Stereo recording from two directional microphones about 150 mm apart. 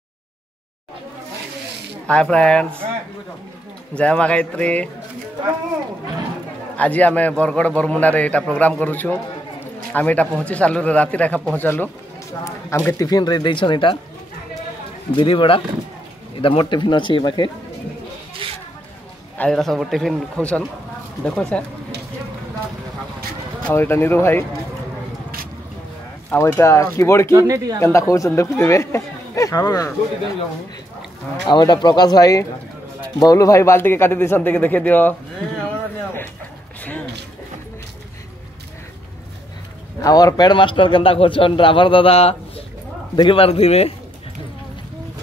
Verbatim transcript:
Hi friends, जय माँ गायत्री। आज आम बरगड़ बरमुंडा रे प्रोग्राम करूँ। आम यहाँ पहुँची सारू राति रेखा पहुँचालु। आमके टिफिन रे देछन इटा बिरी बड़ा। इटा मोर टिफिन अच्छी पाखे। आज सब टिफिन खौसन देखो से। और इटा नीरू भाई आम इटा कीबोर्ड की केनता खौसन देखुथिबे। आम इटा प्रकाश भाई बबलू भाई बाल्टी के काटी दिसन देखे देखे दियो। आवर पेड मास्टर केनता खोचन ड्राइवर दादा देखि पारथिबे।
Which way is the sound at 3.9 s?
10° left (ahead or behind).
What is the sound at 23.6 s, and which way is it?
Speech, 15° left (ahead or behind).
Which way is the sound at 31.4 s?
30° left (ahead or behind).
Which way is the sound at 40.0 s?
25° left (ahead or behind).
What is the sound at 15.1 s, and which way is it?
Speech, 35° left (ahead or behind).